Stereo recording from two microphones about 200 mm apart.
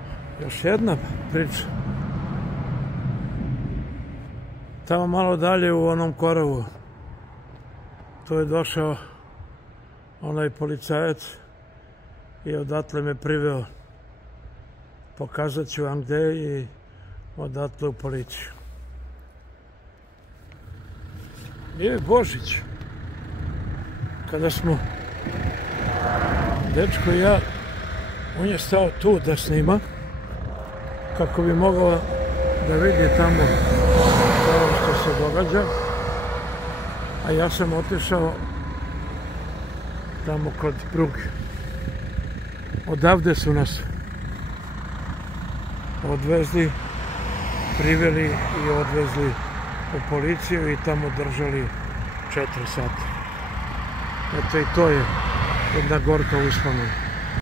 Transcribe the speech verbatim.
Još jedna priča. Tamo malo dalje u onom korovu, tu je došao onaj policajac i odatle me priveo. Pokazat ću vam gde i odatle u policiju. Bio je Božić, kada smo, dečko i ja, on je stao tu da snima, kako bi mogao da vidi tamo to što se događa, a ja sam otišao tamo kod pruge. Odavde su nas odvezli, priveli i odvezli u policiju i tamo držali četiri sata. Eto i to je jedna gorka uspomena.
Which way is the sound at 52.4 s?
5° right (ahead or behind).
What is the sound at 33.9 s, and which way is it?
Vehicle, 25° right (ahead or behind).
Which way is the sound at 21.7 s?
20° left (ahead or behind).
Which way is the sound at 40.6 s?
Centre (ahead or behind).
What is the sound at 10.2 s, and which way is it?
A man's voice, 10° left (ahead or behind).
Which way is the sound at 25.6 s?
40° right (ahead or behind).